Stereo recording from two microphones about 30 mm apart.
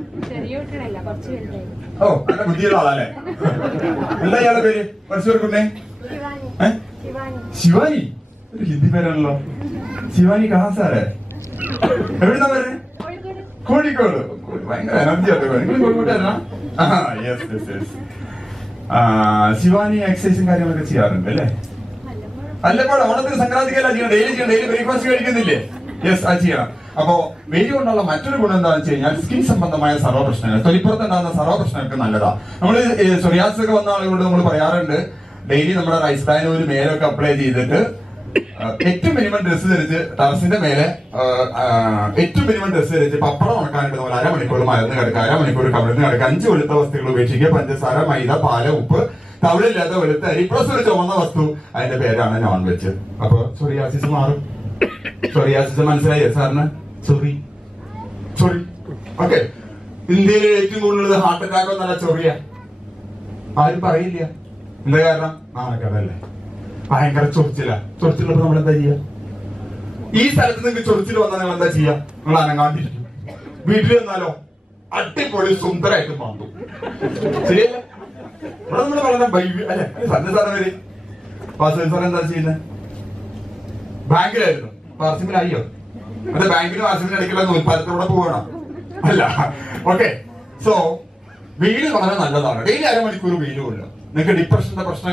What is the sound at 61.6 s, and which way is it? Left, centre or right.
A man's voice, centre.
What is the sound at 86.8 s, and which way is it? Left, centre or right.
A man's voice, left.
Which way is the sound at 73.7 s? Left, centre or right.
Left.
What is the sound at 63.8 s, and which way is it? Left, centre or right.
A man's voice, left.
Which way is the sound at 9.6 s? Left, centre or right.
Right.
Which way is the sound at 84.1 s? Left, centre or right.
Left.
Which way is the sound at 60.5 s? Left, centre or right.
Left.